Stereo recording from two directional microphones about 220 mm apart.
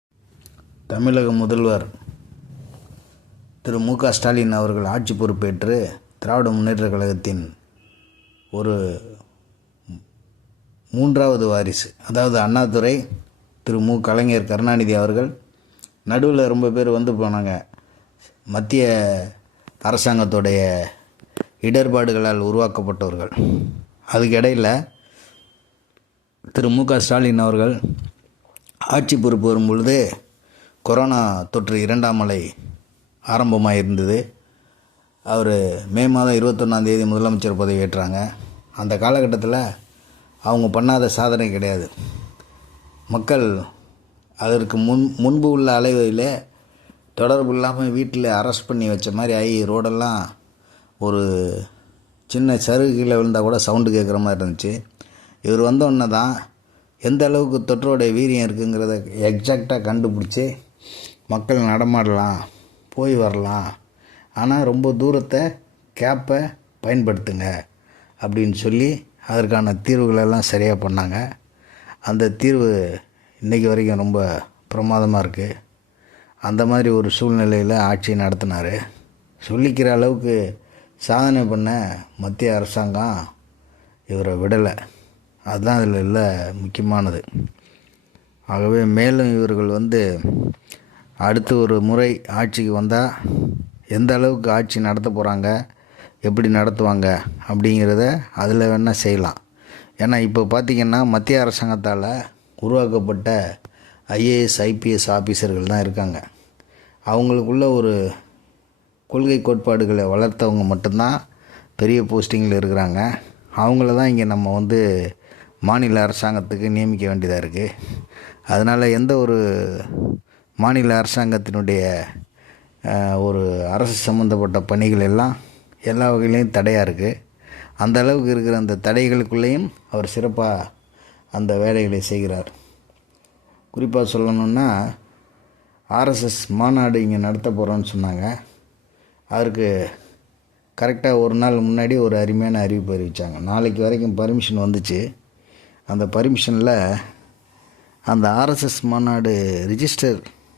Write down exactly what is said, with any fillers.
தமிழக முதல்வர் திரு மு க ஸ்டாலின் அவர்கள் ஆட்சி பொறுப்பேற்று திராவிட முன்னேற்ற கழகத்தின் ஒரு மூன்றாவது வாரிசு, அதாவது அண்ணாதுரை, திரு மு கலைஞர் கருணாநிதி அவர்கள். நடுவில் ரொம்ப பேர் வந்து போனாங்க. மத்திய அரசாங்கத்துடைய இடர்பாடுகளால் உருவாக்கப்பட்டவர்கள். அதுக்கு இடையில் திரு மு க ஸ்டாலின் அவர்கள் ஆட்சி பொறுப்பு வரும்பொழுது கொரோனா தொற்று இரண்டாம் அலை ஆரம்பமாக இருந்தது. அவர் மே மாதம் இருபத்தொன்னாந்தேதி முதலமைச்சர் பதவி ஏற்றாங்க. அந்த காலகட்டத்தில் அவங்க பண்ணாத சாதனை கிடையாது. மக்கள் அதற்கு முன் முன்பு உள்ள அளவில் தொடர்பு இல்லாமல் வீட்டில் அரெஸ்ட் பண்ணி வச்ச மாதிரி ஆகி ரோடெல்லாம் ஒரு சின்ன சருகில் விழுந்தால் கூட சவுண்டு கேட்குற மாதிரி இருந்துச்சு. இவர் வந்தோடனே தான் எந்த அளவுக்கு தொற்றோடைய வீரியம் இருக்குங்கிறத எக்ஸாக்டாக கண்டுபிடிச்சி மக்கள் நடமாடலாம், போய் வரலாம், ஆனால் ரொம்ப தூரத்தை கேப்பை பயன்படுத்துங்க அப்படின்னு சொல்லி அதற்கான தீர்வுகளெல்லாம் சரியாக பண்ணாங்க. அந்த தீர்வு இன்றைக்கி வரைக்கும் ரொம்ப பிரமாதமாக இருக்குது. அந்த மாதிரி ஒரு சூழ்நிலையில் ஆட்சி நடத்தினார். சொல்லிக்கிற அளவுக்கு சாதனை பண்ண மத்திய அரசாங்கம் இவரை விடலை. அதுதான் அதில் இல்லை முக்கியமானது. ஆகவே மேலும் இவர்கள் வந்து அடுத்து ஒரு முறை ஆட்சிக்கு வந்தால் எந்த அளவுக்கு ஆட்சி நடத்த போகிறாங்க, எப்படி நடத்துவாங்க அப்படிங்கிறத அதில் வேணால் செய்யலாம். ஏன்னா இப்போ பார்த்திங்கன்னா மத்திய அரசாங்கத்தால் உருவாக்கப்பட்ட ஐஏஎஸ் ஐபிஎஸ் ஆஃபீஸர்கள் தான் இருக்காங்க. அவங்களுக்குள்ள ஒரு கொள்கை கோட்பாடுகளை வளர்த்தவங்க மட்டும்தான் பெரிய போஸ்டிங்கில் இருக்கிறாங்க. அவங்கள தான் இங்கே நம்ம வந்து மாநில அரசாங்கத்துக்கு நியமிக்க வேண்டியதாக இருக்குது. அதனால் எந்த ஒரு மாநில அரசாங்கத்தினுடைய ஒரு அரசு சம்மந்தப்பட்ட பணிகள் எல்லாம் எல்லா வகையிலையும் தடையாக இருக்குது. அந்த அளவுக்கு இருக்கிற அந்த தடைகளுக்குள்ளேயும் அவர் சிறப்பாக அந்த வேலைகளை செய்கிறார். குறிப்பாக சொல்லணுன்னா ஆர்எஸ்எஸ் மாநாடு இங்கே நடத்த போகிறோன்னு சொன்னாங்க. அதற்கு கரெக்டாக ஒரு நாள் முன்னாடி ஒரு அருமையான அறிவிப்பு அறிவித்தாங்க. நாளைக்கு வரைக்கும் பர்மிஷன் வந்துச்சு. அந்த பர்மிஷனில் அந்த ஆர்எஸ்எஸ் மாநாடு ரிஜிஸ்டர்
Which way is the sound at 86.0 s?
40° left (ahead or behind).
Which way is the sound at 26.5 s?
30° left (ahead or behind).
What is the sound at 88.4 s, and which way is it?
Speech, 45° left (ahead or behind).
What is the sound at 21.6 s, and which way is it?
A man's voice, 35° left (ahead or behind).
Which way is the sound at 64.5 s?
35° left (ahead or behind).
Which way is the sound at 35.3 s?
25° left (ahead or behind).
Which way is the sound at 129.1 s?
40° left (ahead or behind).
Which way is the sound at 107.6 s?
35° left (ahead or behind).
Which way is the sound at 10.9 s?
25° left (ahead or behind).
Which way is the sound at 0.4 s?
20° left (ahead or behind).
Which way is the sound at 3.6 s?
20° left (ahead or behind).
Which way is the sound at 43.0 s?
25° left (ahead or behind).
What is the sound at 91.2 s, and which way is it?
Speech, 45° left (ahead or behind).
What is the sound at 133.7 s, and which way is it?
Speech, 35° left (ahead or behind).